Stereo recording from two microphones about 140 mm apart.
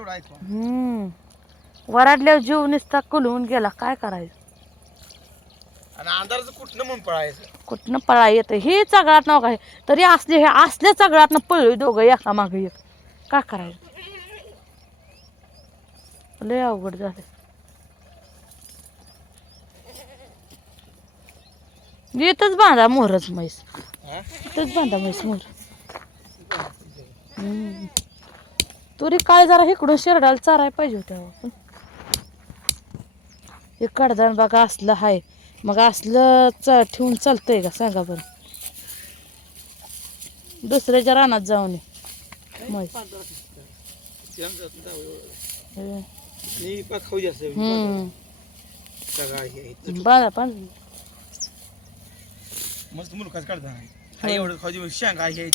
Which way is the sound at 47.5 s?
40° left (ahead or behind).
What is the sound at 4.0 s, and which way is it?
Speech, 10° left (ahead or behind).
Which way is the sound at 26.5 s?
25° left (ahead or behind).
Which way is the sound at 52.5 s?
40° right (ahead or behind).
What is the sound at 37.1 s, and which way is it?
Speech, 55° left (ahead or behind).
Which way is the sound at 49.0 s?
70° right (ahead or behind).